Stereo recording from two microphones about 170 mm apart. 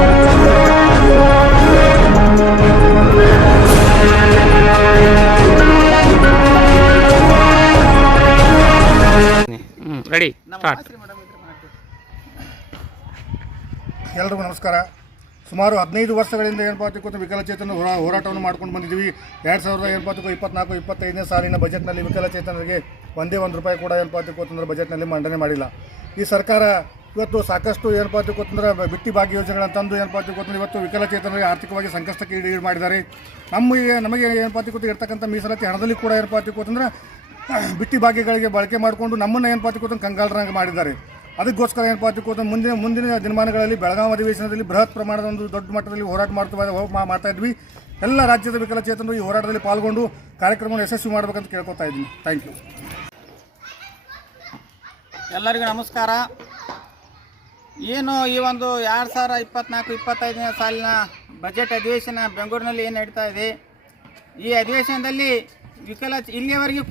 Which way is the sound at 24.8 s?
45° left (ahead or behind).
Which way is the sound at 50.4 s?
45° left (ahead or behind).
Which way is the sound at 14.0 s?
50° left (ahead or behind).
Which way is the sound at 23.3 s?
20° left (ahead or behind).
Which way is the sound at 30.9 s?
45° left (ahead or behind).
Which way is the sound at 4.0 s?
Centre (ahead or behind).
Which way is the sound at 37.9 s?
45° left (ahead or behind).